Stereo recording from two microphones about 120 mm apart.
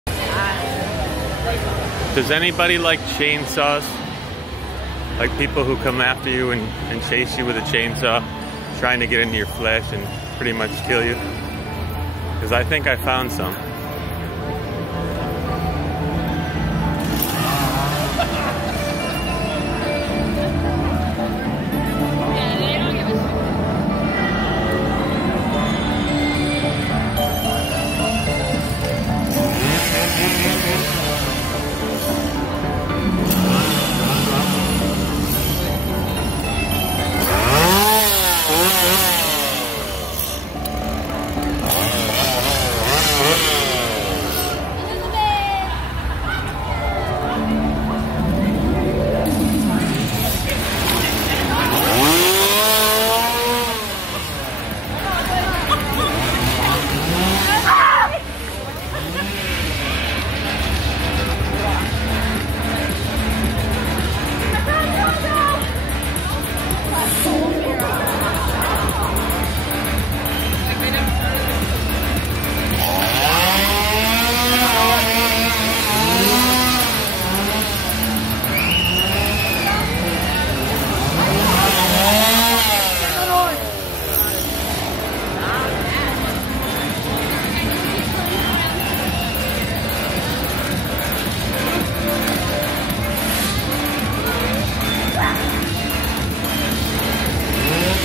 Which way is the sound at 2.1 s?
5° left (ahead or behind).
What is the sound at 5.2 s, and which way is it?
Speech, 25° left (ahead or behind).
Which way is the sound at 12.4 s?
15° left (ahead or behind).